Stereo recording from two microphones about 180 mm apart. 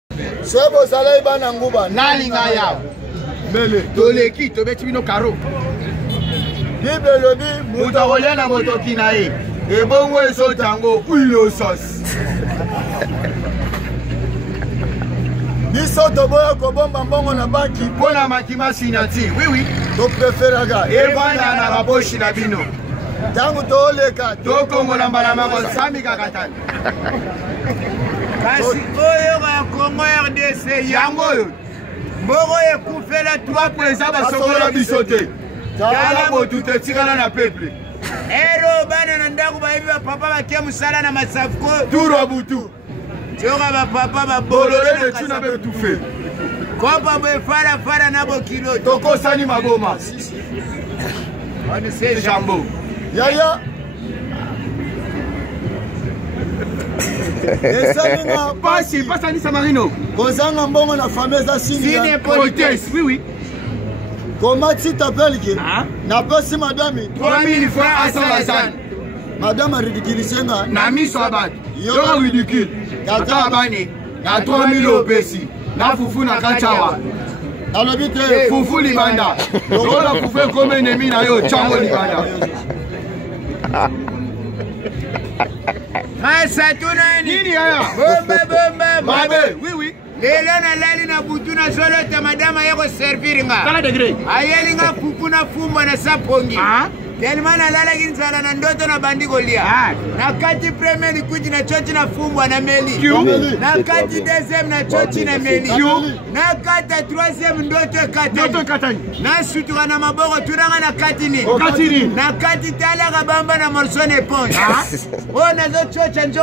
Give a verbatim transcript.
Ce beau soleil bananguba. Nalinga ya. Mele. Toleki tobeti bino karo. Bible lobi muta rolena motoki na ye. E bongo eso tango uilo sauce. Biso toboya ko bomba mbongo na banki pona makima signature. Oui oui. To preferaga. E bana na baboshi na bino. Tangu toleka to kongo na mbala ko sami kakatani. Kasi oyo ba Congo R D C yango. Mboro e kufela trois président ba sokola bisote. Tala botu te tirana na peuple. Ero bana na ndako ba hivi papa ba kia musala na masafuko. Turo butu. Tioga ba papa ba bolole de tuna be tufe. Kopa be fara fara na bo kilo. Toko sani magoma. On sait jambo. Yaya. Esalinga pasi pasani samarino. Kozanga mbongo na fameza sini. Sine politesse. Oui oui. Comment tu t'appelles qui? Na pesi madame trois mille francs à Salazan. Madame ridiculisé na. Na mi sobat. Yo ridicule. Kata bani. Na trois mille opesi. Na fufu na kachawa. Alobite fufu libanda. Lokola fufu comme ennemi na yo chango libanda. Ah ça tourne nini haya? Bombe bombe. Mabe, oui oui. Lelo na lali na butu na solo te madame yako servir nga. Kala degré. Ayeli nga fufu na fumba na sapongi. Ah. Tellement na lala kinzala na ndoto na bandiko lia. Ah. Na kati premier likuji na chochi na fumba na meli. Na kati deuxième na chochi na meli. Na kati troisième ndoto katani. Ndoto katani. Na sutura na maboko turanga na katini. Katini. Na kati tala kabamba na morceau éponge. Ah. Oh na zo chocha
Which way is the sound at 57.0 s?
10° left (ahead or behind).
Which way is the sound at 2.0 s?
Centre (ahead or behind).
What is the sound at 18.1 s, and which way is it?
Speech, 5° right (ahead or behind).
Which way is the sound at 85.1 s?
10° left (ahead or behind).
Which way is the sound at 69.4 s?
15° left (ahead or behind).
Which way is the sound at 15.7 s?
15° left (ahead or behind).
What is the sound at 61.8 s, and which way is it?
A man's voice, 20° right (ahead or behind).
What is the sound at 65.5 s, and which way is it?
Speech, 15° right (ahead or behind).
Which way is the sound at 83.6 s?
10° left (ahead or behind).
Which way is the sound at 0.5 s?
20° left (ahead or behind).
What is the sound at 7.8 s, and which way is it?
Speech, 5° right (ahead or behind).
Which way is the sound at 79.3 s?
10° left (ahead or behind).